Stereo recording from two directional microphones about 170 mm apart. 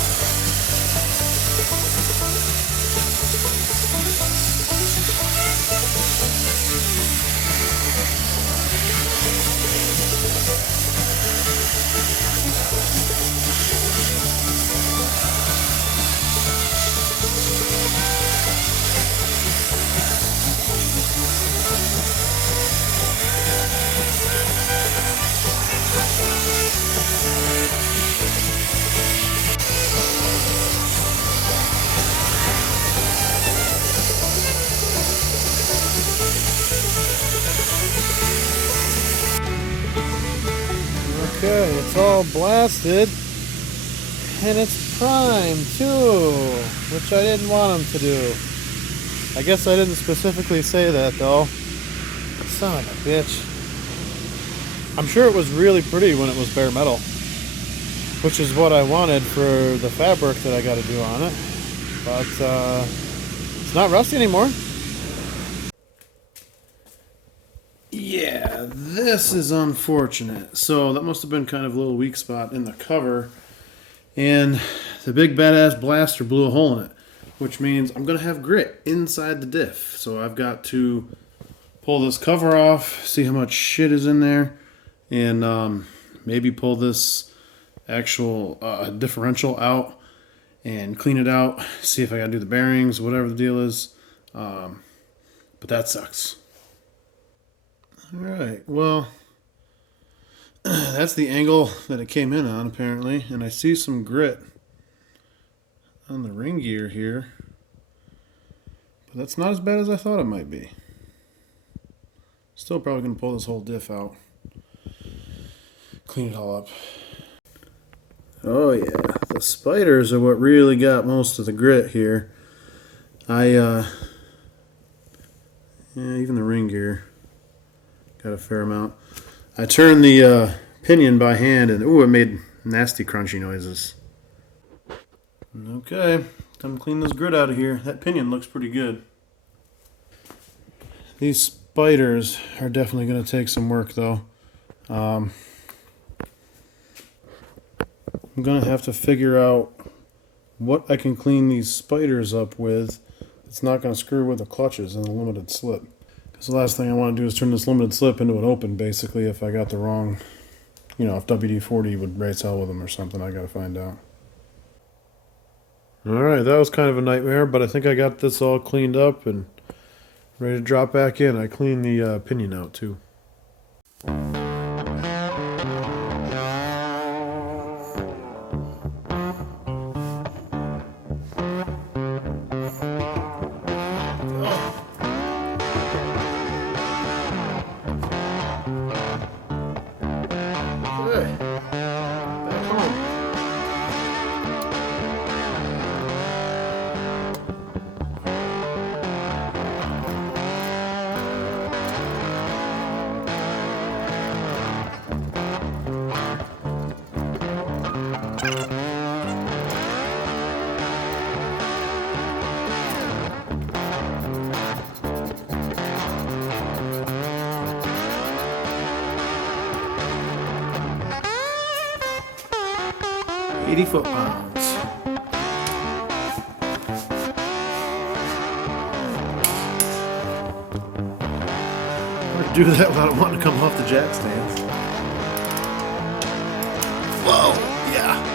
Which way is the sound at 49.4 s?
25° right (ahead or behind).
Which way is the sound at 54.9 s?
25° right (ahead or behind).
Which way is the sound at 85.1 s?
30° left (ahead or behind).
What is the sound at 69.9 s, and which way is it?
Speech, 35° left (ahead or behind).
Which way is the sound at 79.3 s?
35° left (ahead or behind).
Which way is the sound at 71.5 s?
30° left (ahead or behind).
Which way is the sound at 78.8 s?
55° left (ahead or behind).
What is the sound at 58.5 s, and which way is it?
Speech, 25° right (ahead or behind).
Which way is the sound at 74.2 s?
25° left (ahead or behind).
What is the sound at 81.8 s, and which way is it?
Speech, 25° left (ahead or behind).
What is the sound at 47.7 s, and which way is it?
Speech, 30° right (ahead or behind).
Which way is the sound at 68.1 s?
25° left (ahead or behind).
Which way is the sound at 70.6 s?
25° left (ahead or behind).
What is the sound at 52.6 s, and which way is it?
Speech, 20° right (ahead or behind).